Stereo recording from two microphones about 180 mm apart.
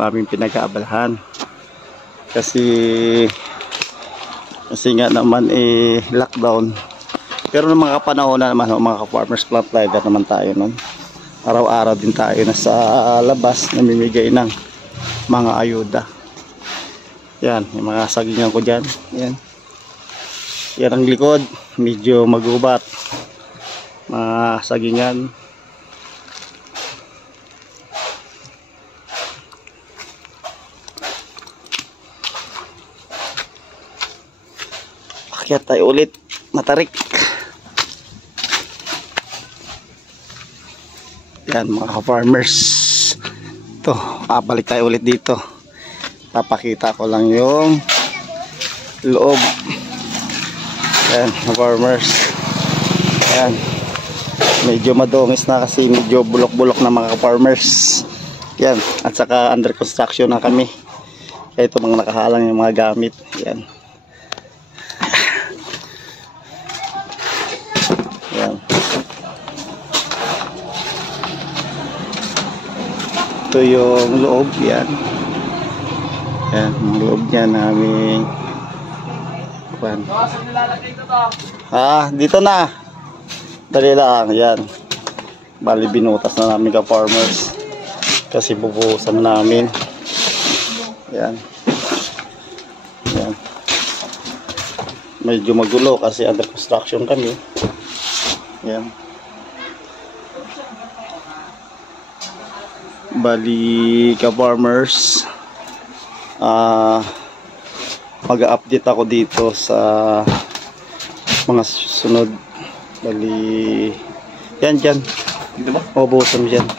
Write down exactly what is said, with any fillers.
aming pinag-aabalahan. Kasi kasi nga naman eh lockdown. Pero ng mga kapanahon na naman, mga ka-farmers, plant lighter naman tayo nun. Araw-araw din tayo nasa labas, namimigay ng mga ayuda. Yan, yung mga sagingan ko dyan. Yan. Yan ang likod, medyo magubat. Mga sagingan. Akyat tayo ulit, matarik. Yan mga farmers. Ito, babalik tayo ulit dito. Papakita ko lang yung loob. Yan mga farmers. Yan. Medyo madungis na kasi medyo bulok-bulok na mga farmers. Yan. At saka under construction na kami. Kaya ito mga nakahalang yung mga gamit. Yan. Yan. Ito yung loob, yan. Yan, yung loob niya namin. Kuan. Ah, dito na. Dali lang, yan. Bali binutas na namin ka-farmers. Kasi bubuhusan na namin. Yan. Yan. Medyo magulo kasi under construction kami. Yan. Bali ka-farmers, uh, mag-update ako dito sa mga susunod. Bali yan dyan, dito ba? O buhusan mo dyan.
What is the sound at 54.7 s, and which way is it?
Speech, 10° right (ahead or behind).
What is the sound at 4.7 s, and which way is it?
Speech, 5° left (ahead or behind).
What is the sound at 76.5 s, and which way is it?
Speech, 5° right (ahead or behind).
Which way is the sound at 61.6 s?
5° right (ahead or behind).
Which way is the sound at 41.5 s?
Centre (ahead or behind).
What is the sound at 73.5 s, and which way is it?
Speech, centre (ahead or behind).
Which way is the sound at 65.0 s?
5° left (ahead or behind).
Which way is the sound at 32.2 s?
10° left (ahead or behind).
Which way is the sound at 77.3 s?
15° right (ahead or behind).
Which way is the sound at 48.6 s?
5° right (ahead or behind).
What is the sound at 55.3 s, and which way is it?
Speech, 25° right (ahead or behind).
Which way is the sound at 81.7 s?
5° right (ahead or behind).